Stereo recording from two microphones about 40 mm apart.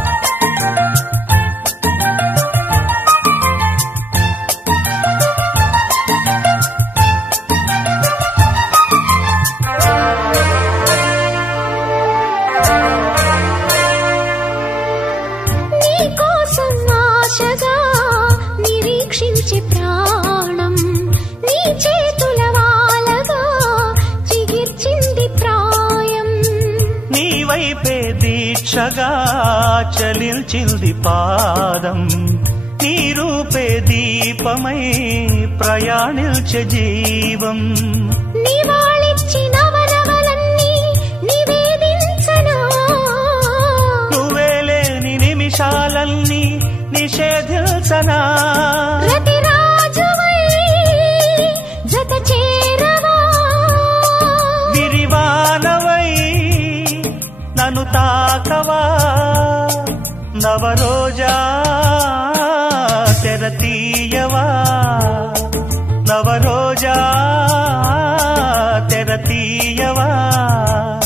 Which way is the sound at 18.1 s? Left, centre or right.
Right.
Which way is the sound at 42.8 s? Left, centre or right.
Right.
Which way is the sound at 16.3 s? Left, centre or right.
Right.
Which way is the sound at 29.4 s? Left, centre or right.
Right.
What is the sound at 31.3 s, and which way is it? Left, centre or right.
Music of bollywood, right.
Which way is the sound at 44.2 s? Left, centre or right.
Right.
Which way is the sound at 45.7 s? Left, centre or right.
Right.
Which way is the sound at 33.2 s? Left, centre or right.
Right.